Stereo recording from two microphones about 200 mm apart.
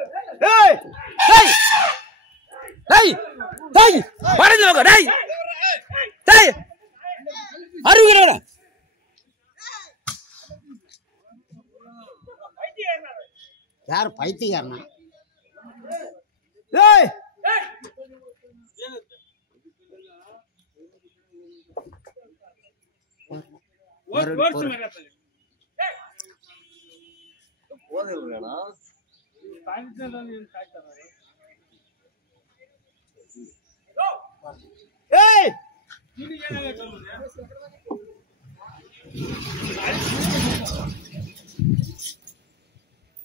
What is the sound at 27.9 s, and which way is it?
Speech, 45° right (ahead or behind).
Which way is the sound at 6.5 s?
40° right (ahead or behind).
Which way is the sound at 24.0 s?
50° left (ahead or behind).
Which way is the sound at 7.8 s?
25° right (ahead or behind).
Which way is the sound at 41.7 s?
55° right (ahead or behind).